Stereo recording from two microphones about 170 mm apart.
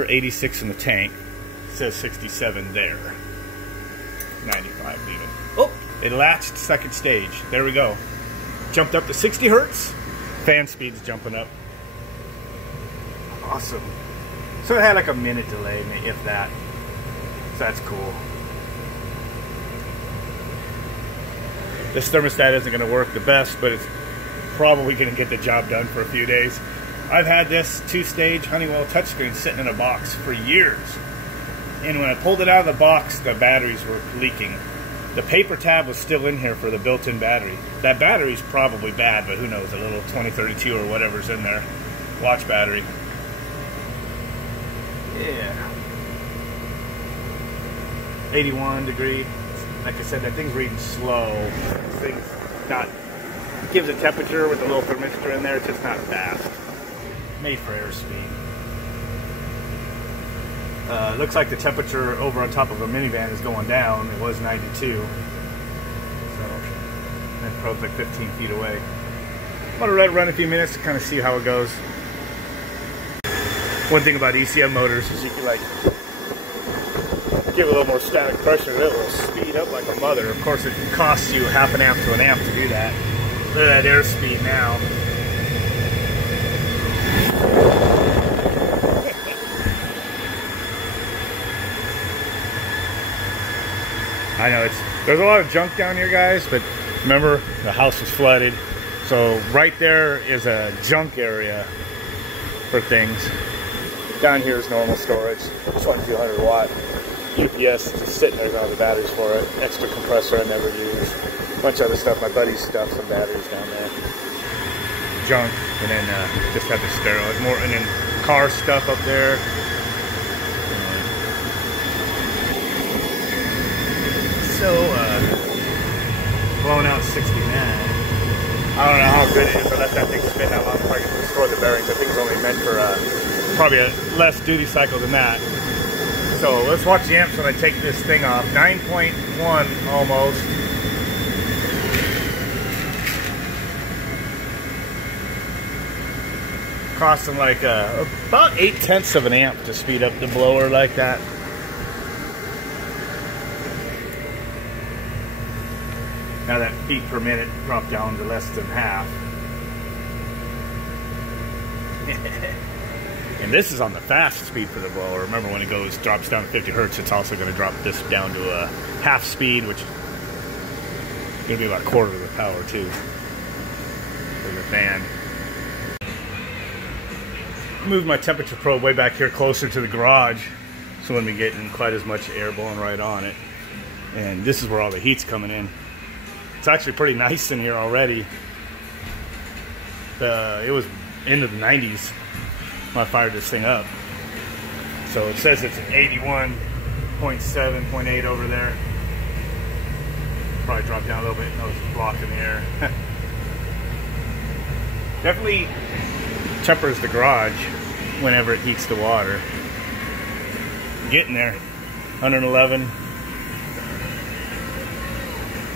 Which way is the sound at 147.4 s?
35° right (ahead or behind).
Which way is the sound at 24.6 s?
40° right (ahead or behind).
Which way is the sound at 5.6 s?
45° right (ahead or behind).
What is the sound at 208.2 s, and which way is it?
Speech, 25° right (ahead or behind).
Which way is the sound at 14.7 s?
25° right (ahead or behind).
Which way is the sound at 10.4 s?
55° right (ahead or behind).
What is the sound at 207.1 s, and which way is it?
Speech, 10° right (ahead or behind).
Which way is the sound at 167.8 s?
30° right (ahead or behind).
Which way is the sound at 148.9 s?
35° right (ahead or behind).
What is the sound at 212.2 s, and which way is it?
Speech, 30° right (ahead or behind).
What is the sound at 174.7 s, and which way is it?
Speech, 15° right (ahead or behind).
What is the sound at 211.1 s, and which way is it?
Speech, 60° right (ahead or behind).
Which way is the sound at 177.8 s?
30° right (ahead or behind).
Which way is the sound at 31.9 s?
60° right (ahead or behind).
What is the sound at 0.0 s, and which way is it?
Speech, 50° right (ahead or behind).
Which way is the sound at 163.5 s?
40° right (ahead or behind).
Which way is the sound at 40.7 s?
40° right (ahead or behind).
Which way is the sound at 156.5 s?
15° right (ahead or behind).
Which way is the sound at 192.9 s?
30° right (ahead or behind).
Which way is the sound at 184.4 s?
45° right (ahead or behind).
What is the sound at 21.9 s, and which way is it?
Speech, 35° right (ahead or behind).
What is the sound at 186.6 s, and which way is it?
Speech, 30° right (ahead or behind).